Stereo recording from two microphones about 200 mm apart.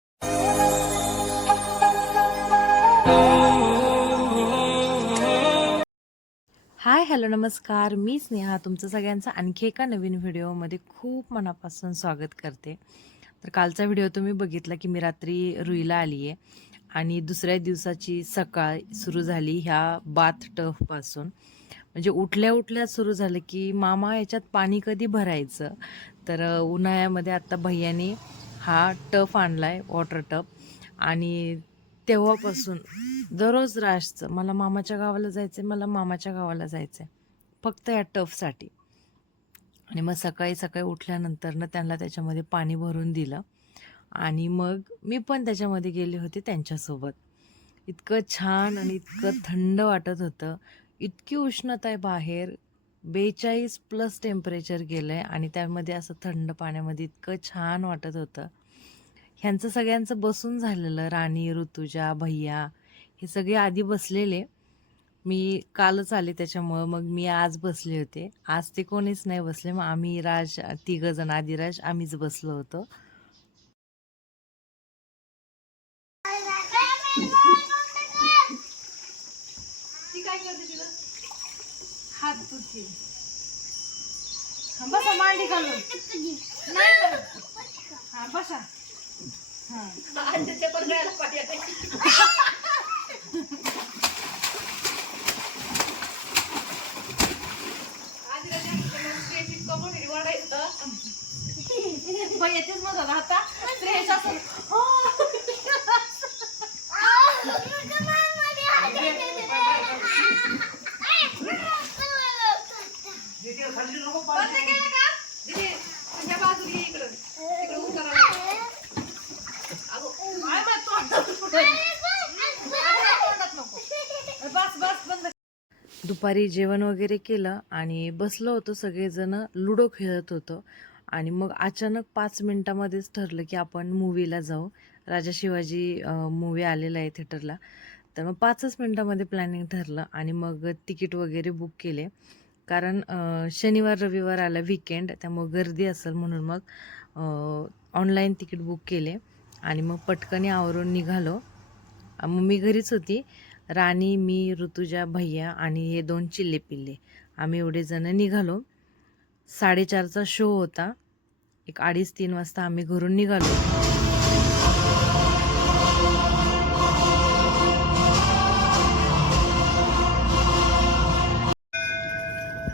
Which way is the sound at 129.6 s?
45° left (ahead or behind).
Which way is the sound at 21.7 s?
55° left (ahead or behind).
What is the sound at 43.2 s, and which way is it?
Speech, 55° left (ahead or behind).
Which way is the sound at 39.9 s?
50° left (ahead or behind).